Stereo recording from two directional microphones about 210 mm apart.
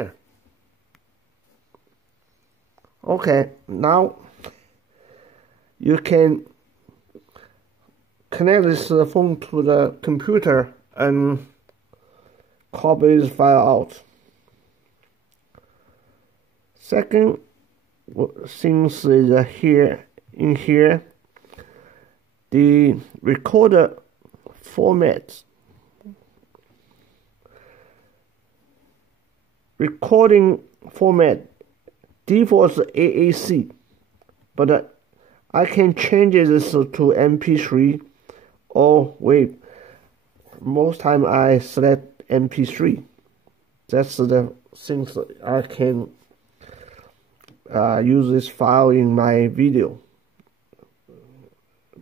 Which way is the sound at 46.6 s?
30° right (ahead or behind).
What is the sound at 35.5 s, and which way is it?
Speech, 35° right (ahead or behind).